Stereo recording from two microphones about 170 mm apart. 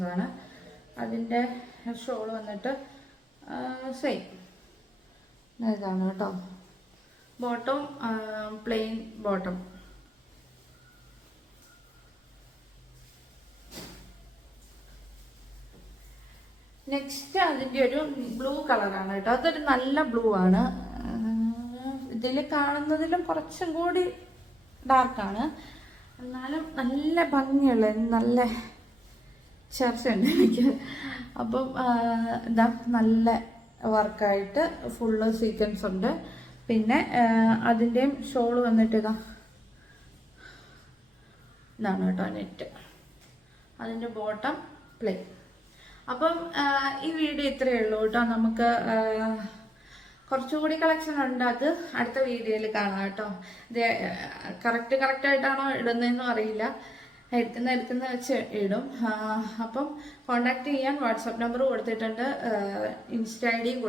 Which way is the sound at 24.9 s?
5° right (ahead or behind).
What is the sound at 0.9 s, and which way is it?
A woman's voice, 5° left (ahead or behind).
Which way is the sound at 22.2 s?
20° left (ahead or behind).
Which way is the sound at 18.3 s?
15° left (ahead or behind).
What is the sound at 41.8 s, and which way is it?
A woman's voice, centre (ahead or behind).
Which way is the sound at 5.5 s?
20° left (ahead or behind).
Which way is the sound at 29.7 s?
20° right (ahead or behind).